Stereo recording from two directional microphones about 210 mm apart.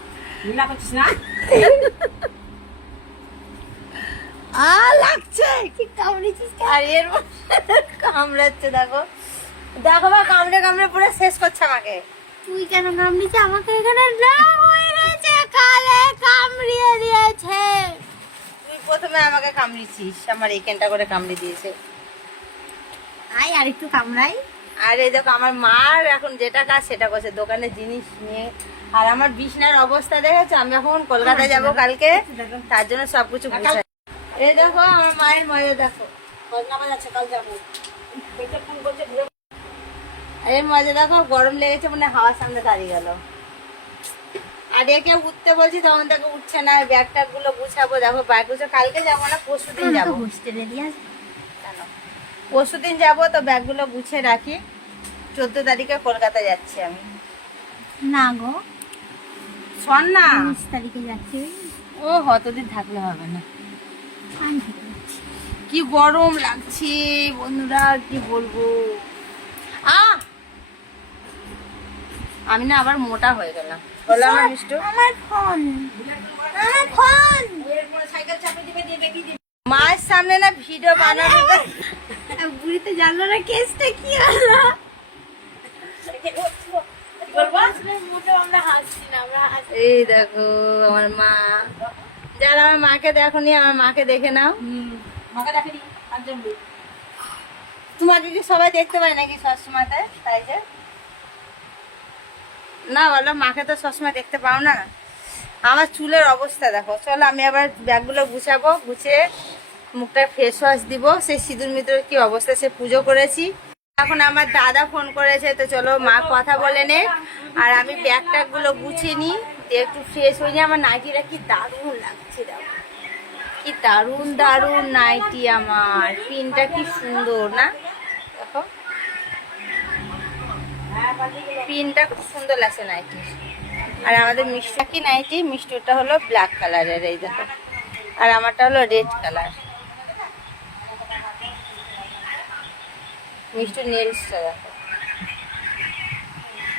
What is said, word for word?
নীলা করছিস না আ লাগছে কি কামড়েছিস আর এর কামড়াচ্ছে দেখো দেখো বা কামড়ে কামড়ে পুরো শেষ করছে আমাকে তুই কেন কামড়িছিস আমাকে এখানে না হয়ে গেছে কালে কামড়িয়ে দিয়েছে তুই প্রথমে আমাকে কামড়িছিস আমার এইখানটা করে কামড়ে দিয়েছে আয় আর একটু কামড়াই আরে দেখো আমার মার এখন যেটা কাজ সেটা করছে দোকানে জিনিস নিয়ে আর আমার বিছনার অবস্থা দেখেছো আমি এখন কলকাতায় যাব কালকে তার জন্য সবকিছু গুছাই এই দেখো আমার মায়ের মজা দেখো বদনামা যাচ্ছে কাল যাবো ফোন করছে এই মজা দেখো গরম লেগেছে মানে হাওয়ার সামনে দাঁড়িয়ে গেল আর একে উঠতে বলছি তখন তাকে উঠছে না ব্যাগ ট্যাগ গুলো গুছাবো দেখো ব্যাগ গুছো কালকে যাবো না পরশু দিন যাবো পরশু দিন যাবো তো ব্যাগ গুলো গুছিয়ে রাখি চোদ্দ তারিখে কলকাতা যাচ্ছি আমি না গো শোন না উনিশ তারিখে যাচ্ছি ও কতদিন থাকলে হবে না কি গরম লাগছে বন্ধুরা কি বলবো আহ আমি না আবার মোটা হয়ে গেলাম বলো আমার মিষ্টি আমার ফোন আমার ফোন এরপর সাইকেল চাপে দিবে দিবে কি দিবে মায়ের সামনে না ভিডিও বানানোটা বুড়িতে জানলো না কেসটা কি হলো এই দেখো আমার মা যারা আমার মাকে দেখোনি আমার মাকে দেখে নাও মাকে দেখেনি তোমাকে কি সবাই দেখতে পায় নাকি সবসময়তে তাই যে না বলো মাকে তো সবসময় দেখতে পাও না আমার চুলের অবস্থা দেখো চলো আমি আবার ব্যাগগুলো গুছাবো গুছিয়ে মুখটা ফেস ওয়াশ দিব সেই সিঁদুর মিদুরের কি অবস্থা সে পুজো করেছি এখন আমার দাদা ফোন করেছে তো চলো মা কথা বলে নে আর আমি ব্যাগ ট্যাগ গুলো গুছিয়ে নিই একটু ফ্রেশ হয়ে যায় আমার নাইটিটা কি দারুণ লাগছে দেখো কি দারুণ দারুণ নাইটি আমার পিনটা কি সুন্দর না দেখো পিনটা খুব সুন্দর লাগছে নাইটি আর আমাদের মিষ্টি কি নাইটি মিষ্টিটা হলো ব্ল্যাক কালারের এই দেখো আর আমারটা হলো রেড কালার মিষ্টি নেলসটা দেখো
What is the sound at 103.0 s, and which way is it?
A woman's voice, 5° right (ahead or behind).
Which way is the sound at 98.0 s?
30° left (ahead or behind).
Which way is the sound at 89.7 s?
30° left (ahead or behind).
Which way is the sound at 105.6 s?
5° right (ahead or behind).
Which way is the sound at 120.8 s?
20° left (ahead or behind).